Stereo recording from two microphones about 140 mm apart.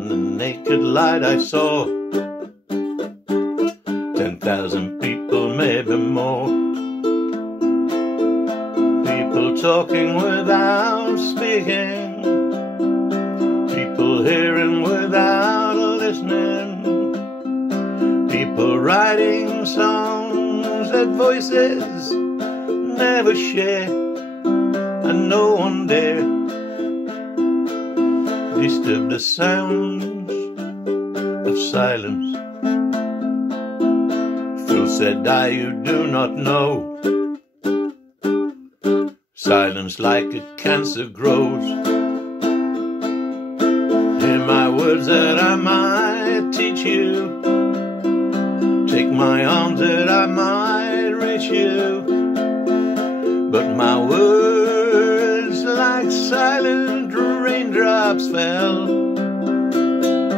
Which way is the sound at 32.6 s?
40° left (ahead or behind).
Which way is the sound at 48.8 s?
15° left (ahead or behind).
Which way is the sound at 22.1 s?
50° left (ahead or behind).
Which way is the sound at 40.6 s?
15° left (ahead or behind).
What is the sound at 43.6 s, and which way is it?
Music, 40° left (ahead or behind).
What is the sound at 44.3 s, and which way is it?
Music, 15° left (ahead or behind).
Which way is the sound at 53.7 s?
15° left (ahead or behind).